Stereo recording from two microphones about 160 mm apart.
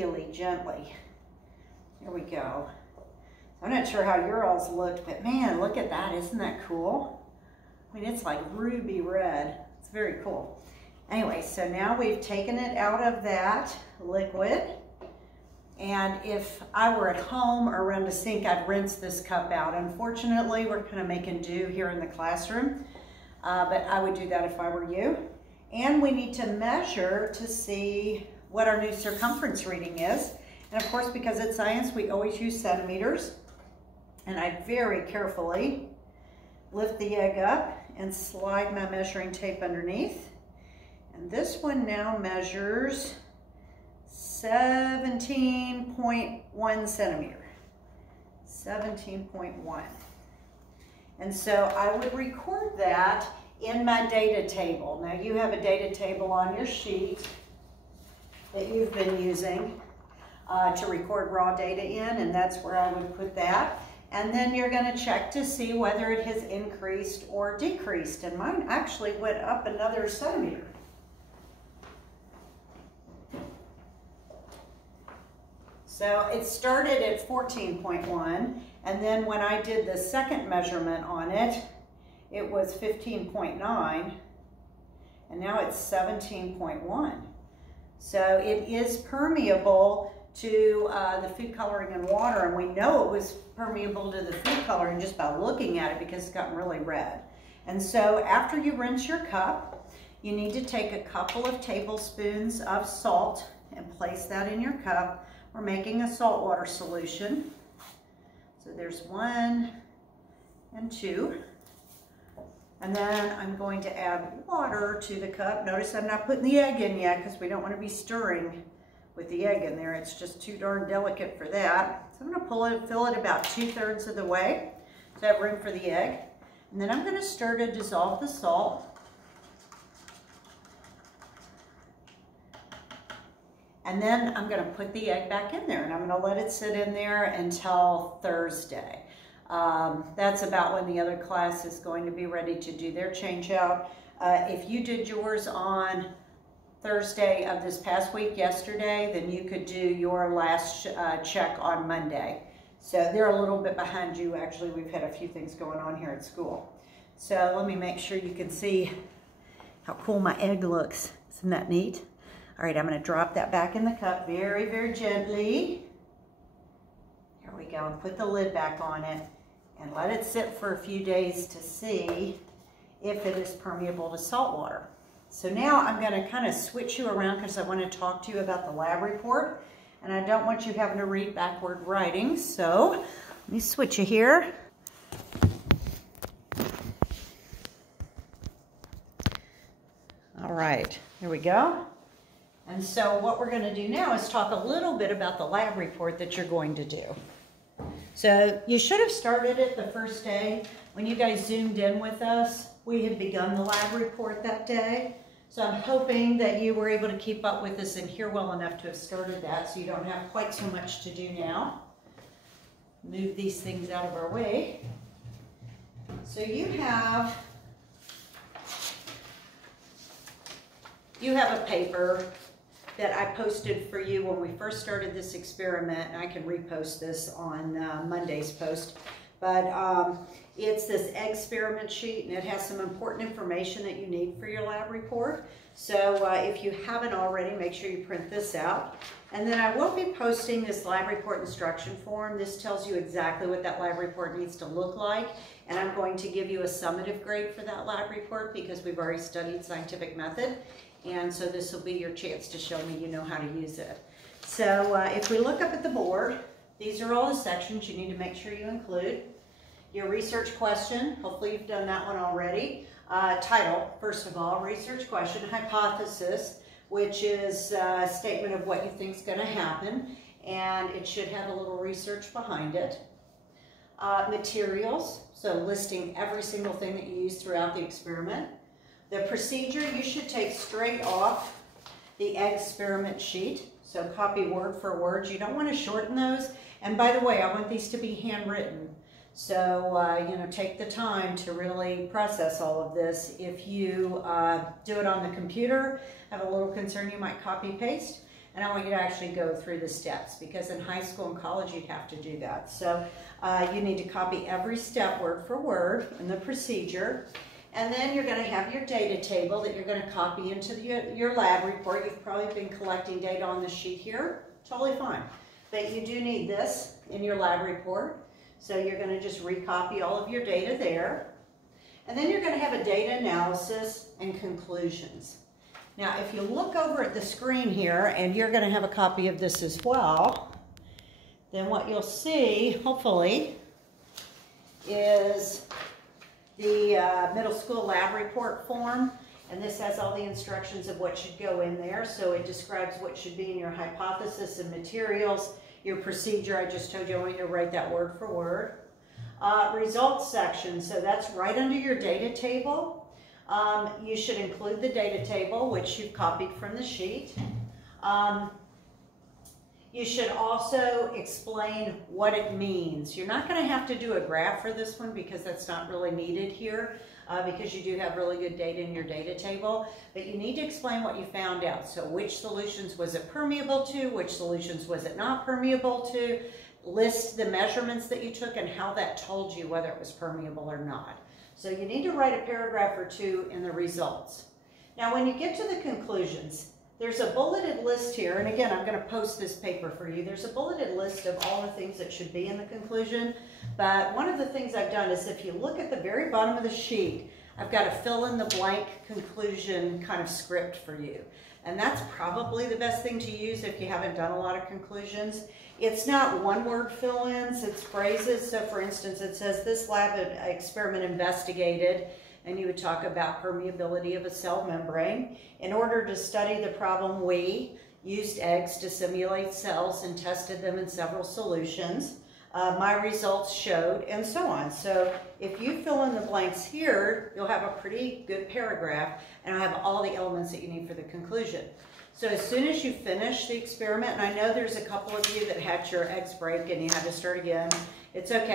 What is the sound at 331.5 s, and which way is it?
A woman's voice, 40° right (ahead or behind).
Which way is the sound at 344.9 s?
10° right (ahead or behind).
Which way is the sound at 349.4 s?
10° right (ahead or behind).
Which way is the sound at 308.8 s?
20° right (ahead or behind).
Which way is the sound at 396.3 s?
15° right (ahead or behind).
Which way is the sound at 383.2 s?
15° right (ahead or behind).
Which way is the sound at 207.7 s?
Centre (ahead or behind).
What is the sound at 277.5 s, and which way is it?
A woman's voice, 20° right (ahead or behind).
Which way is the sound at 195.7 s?
10° left (ahead or behind).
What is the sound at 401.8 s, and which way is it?
A woman's voice, 5° right (ahead or behind).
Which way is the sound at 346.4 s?
15° right (ahead or behind).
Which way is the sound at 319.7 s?
10° right (ahead or behind).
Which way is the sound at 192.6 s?
Centre (ahead or behind).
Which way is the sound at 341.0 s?
10° right (ahead or behind).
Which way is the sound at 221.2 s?
5° right (ahead or behind).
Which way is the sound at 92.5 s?
Centre (ahead or behind).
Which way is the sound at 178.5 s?
5° right (ahead or behind).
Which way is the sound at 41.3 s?
Centre (ahead or behind).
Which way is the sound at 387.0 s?
10° right (ahead or behind).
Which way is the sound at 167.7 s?
5° right (ahead or behind).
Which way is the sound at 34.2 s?
Centre (ahead or behind).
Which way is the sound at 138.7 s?
Centre (ahead or behind).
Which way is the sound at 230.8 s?
Centre (ahead or behind).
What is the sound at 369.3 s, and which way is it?
A woman's voice, 15° right (ahead or behind).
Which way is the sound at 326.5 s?
15° right (ahead or behind).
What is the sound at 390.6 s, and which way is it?
A woman's voice, 10° right (ahead or behind).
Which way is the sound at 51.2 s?
5° right (ahead or behind).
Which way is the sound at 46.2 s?
Centre (ahead or behind).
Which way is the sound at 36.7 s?
Centre (ahead or behind).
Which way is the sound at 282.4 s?
15° right (ahead or behind).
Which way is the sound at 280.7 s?
20° right (ahead or behind).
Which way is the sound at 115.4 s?
5° right (ahead or behind).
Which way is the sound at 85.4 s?
Centre (ahead or behind).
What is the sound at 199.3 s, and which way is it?
A woman's voice, 5° right (ahead or behind).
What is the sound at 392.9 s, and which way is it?
A woman's voice, 10° right (ahead or behind).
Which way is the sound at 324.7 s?
20° right (ahead or behind).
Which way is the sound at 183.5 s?
Centre (ahead or behind).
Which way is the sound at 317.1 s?
20° right (ahead or behind).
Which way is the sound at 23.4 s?
Centre (ahead or behind).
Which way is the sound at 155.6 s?
5° right (ahead or behind).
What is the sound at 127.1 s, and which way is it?
A woman's voice, 5° right (ahead or behind).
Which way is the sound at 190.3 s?
10° right (ahead or behind).